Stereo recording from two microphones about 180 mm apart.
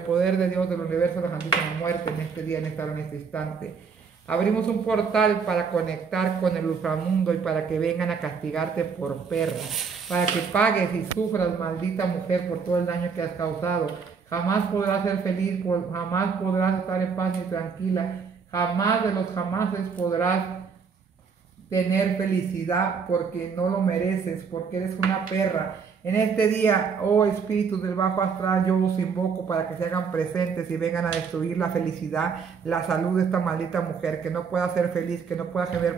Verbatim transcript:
el poder de Dios del universo, la Santísima Muerte, en este día, en esta hora, en este instante. Abrimos un portal para conectar con el inframundo y para que vengan a castigarte por perra, para que pagues y sufras, maldita mujer, por todo el daño que has causado. Jamás podrás ser feliz, jamás podrás estar en paz y tranquila, jamás de los jamases podrás tener felicidad porque no lo mereces, porque eres una perra. En este día, oh espíritus del bajo astral, yo os invoco para que se hagan presentes y vengan a destruir la felicidad, la salud de esta maldita mujer, que no pueda ser feliz, que no pueda generar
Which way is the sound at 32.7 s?
Centre (ahead or behind).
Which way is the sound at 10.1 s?
5° left (ahead or behind).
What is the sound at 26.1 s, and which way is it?
A man's voice, 10° left (ahead or behind).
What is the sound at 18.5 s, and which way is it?
Speech, 20° left (ahead or behind).